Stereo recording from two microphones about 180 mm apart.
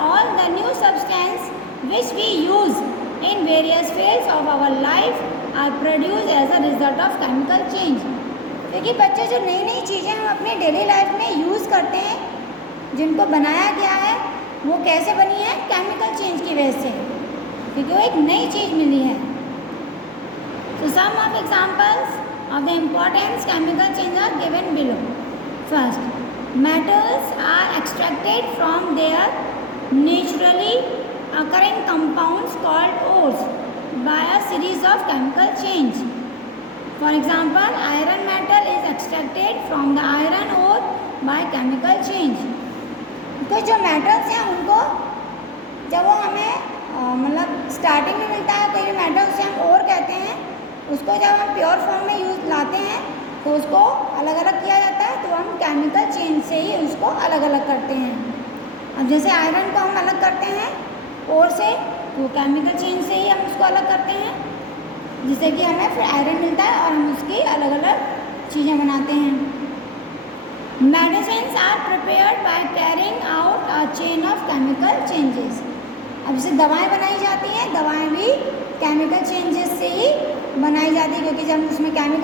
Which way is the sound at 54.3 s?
20° left (ahead or behind).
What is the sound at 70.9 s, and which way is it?
A woman's voice, 30° left (ahead or behind).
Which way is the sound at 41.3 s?
25° left (ahead or behind).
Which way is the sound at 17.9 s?
25° left (ahead or behind).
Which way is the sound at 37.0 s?
30° left (ahead or behind).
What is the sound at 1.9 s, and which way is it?
A woman's voice, 30° left (ahead or behind).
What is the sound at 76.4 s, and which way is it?
A woman's voice, 20° left (ahead or behind).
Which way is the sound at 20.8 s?
30° left (ahead or behind).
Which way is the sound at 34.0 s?
30° left (ahead or behind).